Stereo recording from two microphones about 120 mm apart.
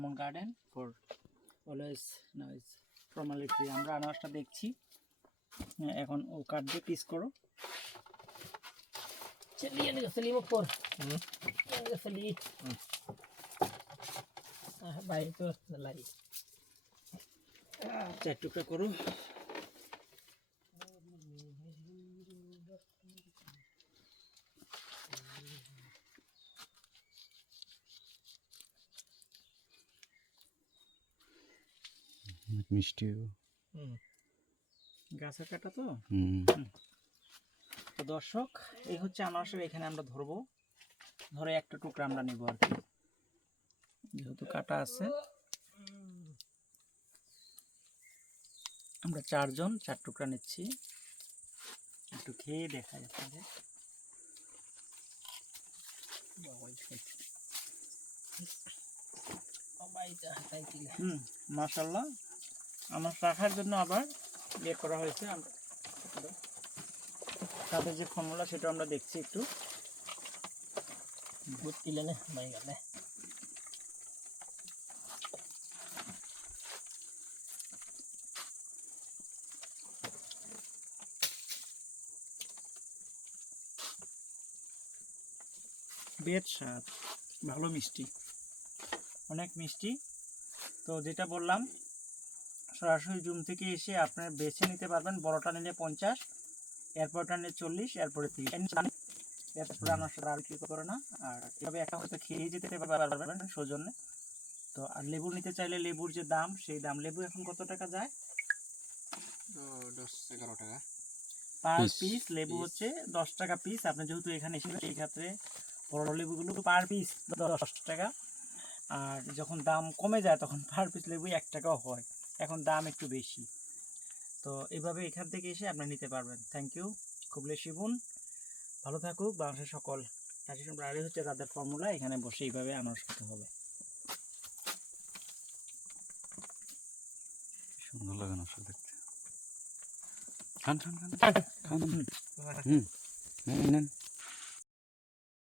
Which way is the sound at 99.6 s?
25° right (ahead or behind).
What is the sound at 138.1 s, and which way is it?
Cricket, 20° right (ahead or behind).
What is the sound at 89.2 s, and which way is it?
Speech, 10° left (ahead or behind).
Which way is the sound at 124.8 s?
5° left (ahead or behind).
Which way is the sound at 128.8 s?
10° left (ahead or behind).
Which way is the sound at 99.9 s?
5° right (ahead or behind).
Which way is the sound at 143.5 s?
5° right (ahead or behind).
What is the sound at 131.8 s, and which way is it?
Insect, 15° left (ahead or behind).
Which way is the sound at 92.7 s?
5° left (ahead or behind).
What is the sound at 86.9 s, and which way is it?
Speech, 5° right (ahead or behind).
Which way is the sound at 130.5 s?
Centre (ahead or behind).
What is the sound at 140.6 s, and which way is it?
Cricket, 5° right (ahead or behind).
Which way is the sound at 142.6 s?
10° right (ahead or behind).